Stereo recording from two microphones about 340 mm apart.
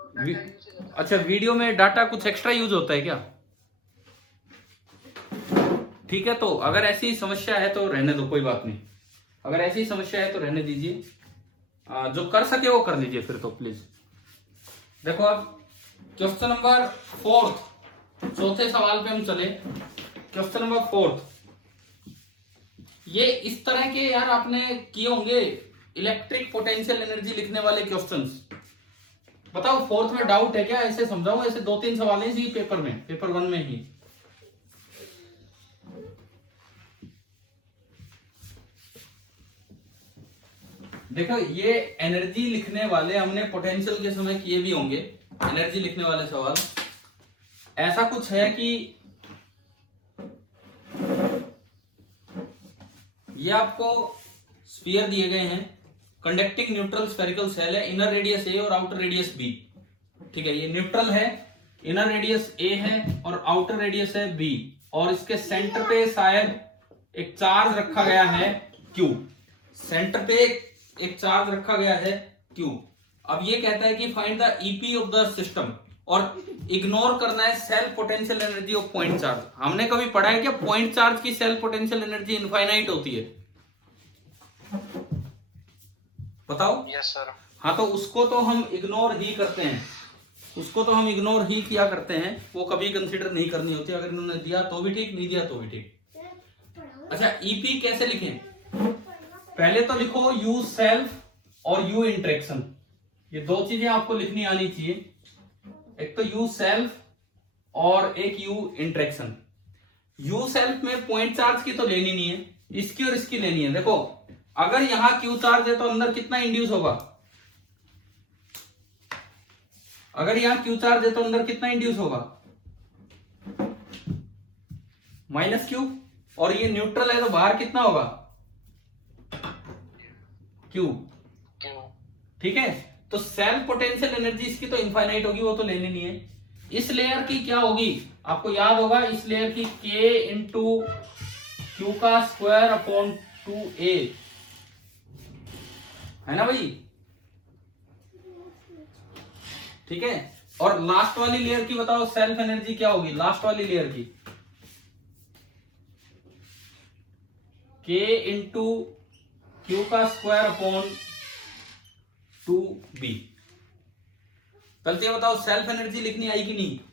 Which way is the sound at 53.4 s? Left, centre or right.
Centre.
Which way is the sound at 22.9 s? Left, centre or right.
Centre.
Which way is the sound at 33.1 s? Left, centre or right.
Centre.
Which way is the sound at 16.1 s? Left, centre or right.
Centre.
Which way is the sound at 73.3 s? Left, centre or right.
Centre.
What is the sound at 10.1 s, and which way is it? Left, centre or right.
Speech, centre.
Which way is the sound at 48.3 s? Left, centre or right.
Centre.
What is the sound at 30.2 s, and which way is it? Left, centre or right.
Speech, centre.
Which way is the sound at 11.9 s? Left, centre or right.
Centre.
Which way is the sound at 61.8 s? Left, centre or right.
Centre.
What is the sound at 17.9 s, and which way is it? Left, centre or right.
Music, centre.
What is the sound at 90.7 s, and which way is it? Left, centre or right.
Speech, right.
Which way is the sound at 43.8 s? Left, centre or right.
Centre.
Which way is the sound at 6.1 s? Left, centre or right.
Centre.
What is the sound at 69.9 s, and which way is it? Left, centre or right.
Speech, centre.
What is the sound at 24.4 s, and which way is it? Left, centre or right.
Speech, centre.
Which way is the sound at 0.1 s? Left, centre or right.
Centre.